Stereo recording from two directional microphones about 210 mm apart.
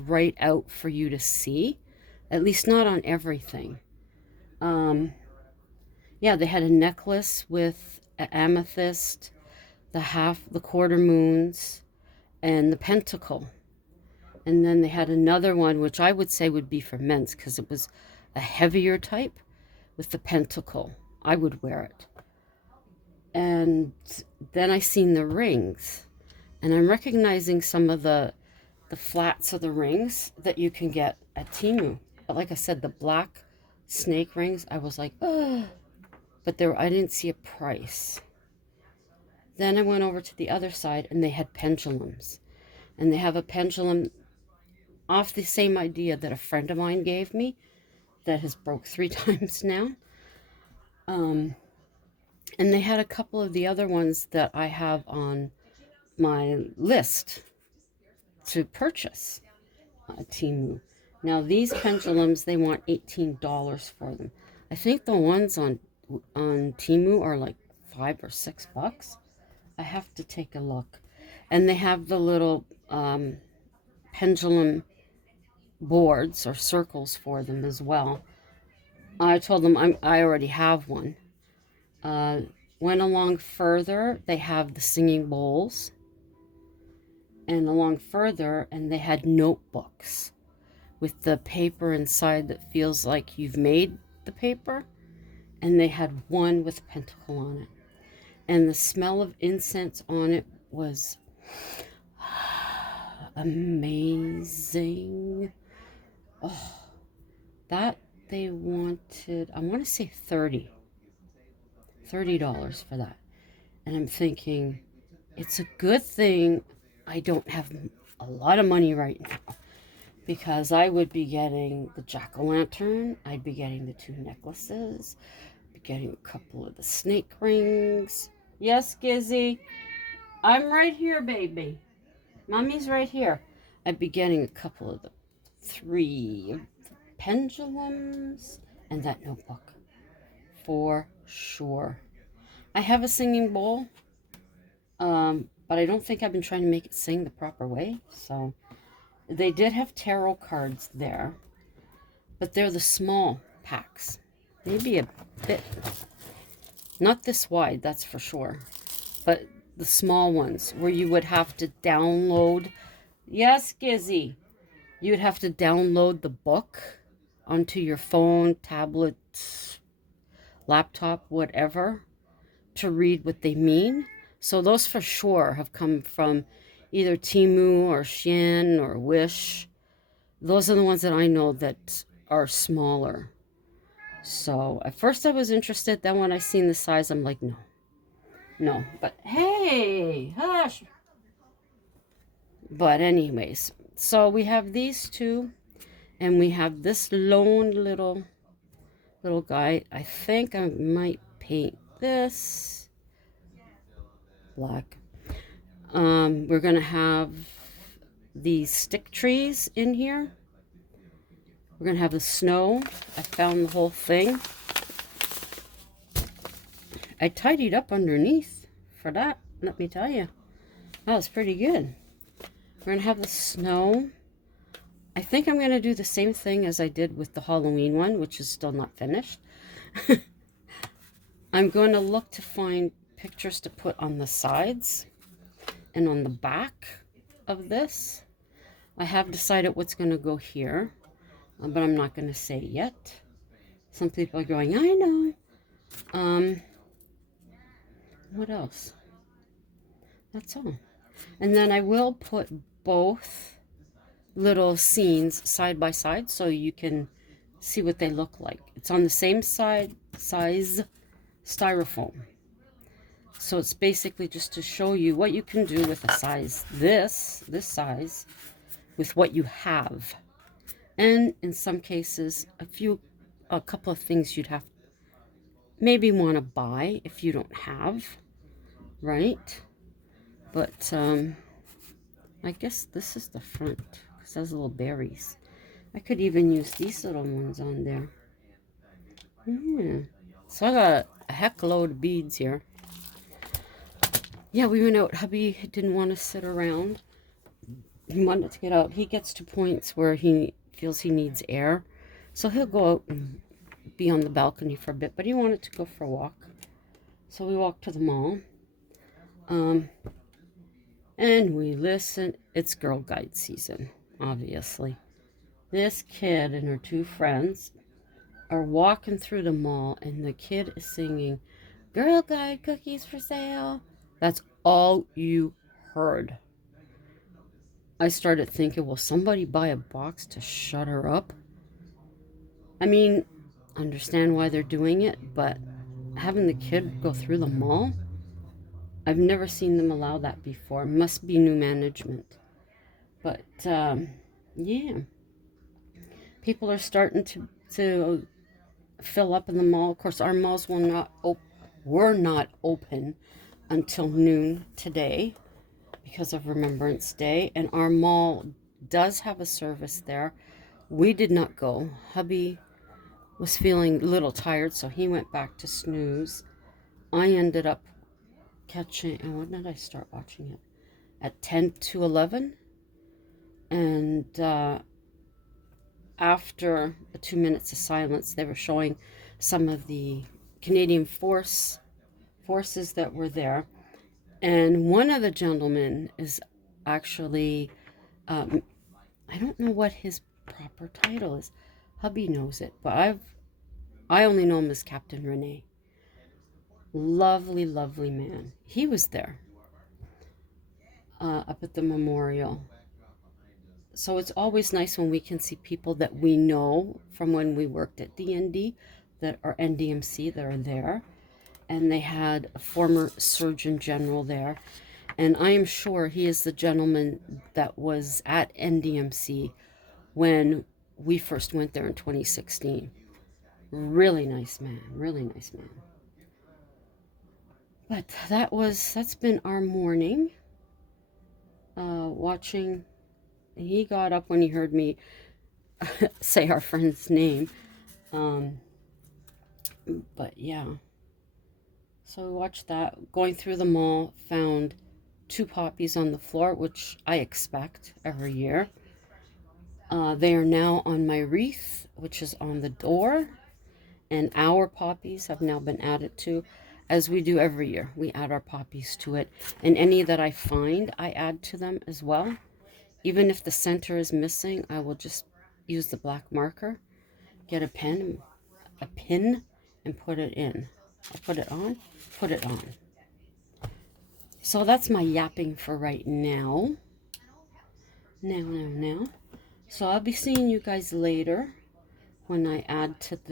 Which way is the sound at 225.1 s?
45° left (ahead or behind).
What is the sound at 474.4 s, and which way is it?
Speech, 45° left (ahead or behind).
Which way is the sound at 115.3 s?
45° left (ahead or behind).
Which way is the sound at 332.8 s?
40° left (ahead or behind).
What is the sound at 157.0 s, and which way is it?
A woman's voice, 45° left (ahead or behind).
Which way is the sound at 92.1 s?
45° left (ahead or behind).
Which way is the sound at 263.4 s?
45° left (ahead or behind).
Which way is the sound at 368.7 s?
45° left (ahead or behind).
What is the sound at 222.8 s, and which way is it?
A woman's voice, 45° left (ahead or behind).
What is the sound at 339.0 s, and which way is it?
A woman's voice, 40° left (ahead or behind).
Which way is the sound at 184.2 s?
45° left (ahead or behind).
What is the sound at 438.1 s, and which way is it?
Speech, 45° left (ahead or behind).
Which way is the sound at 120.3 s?
45° left (ahead or behind).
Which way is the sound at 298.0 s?
45° left (ahead or behind).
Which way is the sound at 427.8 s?
45° left (ahead or behind).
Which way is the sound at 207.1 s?
45° left (ahead or behind).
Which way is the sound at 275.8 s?
45° left (ahead or behind).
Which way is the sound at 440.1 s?
45° left (ahead or behind).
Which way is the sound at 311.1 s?
40° left (ahead or behind).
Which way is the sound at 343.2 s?
40° left (ahead or behind).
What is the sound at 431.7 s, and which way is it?
A woman's voice, 45° left (ahead or behind).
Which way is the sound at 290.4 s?
45° left (ahead or behind).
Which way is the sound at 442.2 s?
45° left (ahead or behind).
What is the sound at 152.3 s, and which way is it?
A woman's voice, 45° left (ahead or behind).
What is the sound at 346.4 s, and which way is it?
A woman's voice, 40° left (ahead or behind).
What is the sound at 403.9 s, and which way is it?
Speech, 45° left (ahead or behind).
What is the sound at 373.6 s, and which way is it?
Speech, 45° left (ahead or behind).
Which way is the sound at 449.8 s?
45° left (ahead or behind).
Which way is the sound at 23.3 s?
40° left (ahead or behind).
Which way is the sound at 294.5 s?
50° left (ahead or behind).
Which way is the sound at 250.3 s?
45° left (ahead or behind).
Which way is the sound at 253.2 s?
45° left (ahead or behind).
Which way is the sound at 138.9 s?
45° left (ahead or behind).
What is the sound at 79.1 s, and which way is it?
Speech, 45° left (ahead or behind).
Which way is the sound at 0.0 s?
45° left (ahead or behind).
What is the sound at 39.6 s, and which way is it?
Speech, 45° left (ahead or behind).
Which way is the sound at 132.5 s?
45° left (ahead or behind).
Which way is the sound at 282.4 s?
50° left (ahead or behind).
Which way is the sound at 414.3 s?
45° left (ahead or behind).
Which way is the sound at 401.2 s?
45° left (ahead or behind).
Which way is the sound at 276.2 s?
45° left (ahead or behind).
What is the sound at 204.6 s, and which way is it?
A woman's voice, 45° left (ahead or behind).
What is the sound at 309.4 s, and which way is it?
Speech, 45° left (ahead or behind).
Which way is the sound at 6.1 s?
45° left (ahead or behind).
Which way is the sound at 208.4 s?
45° left (ahead or behind).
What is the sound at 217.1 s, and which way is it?
A woman's voice, 45° left (ahead or behind).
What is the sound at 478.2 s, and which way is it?
Speech, 45° left (ahead or behind).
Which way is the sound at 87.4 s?
45° left (ahead or behind).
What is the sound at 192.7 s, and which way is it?
A woman's voice, 45° left (ahead or behind).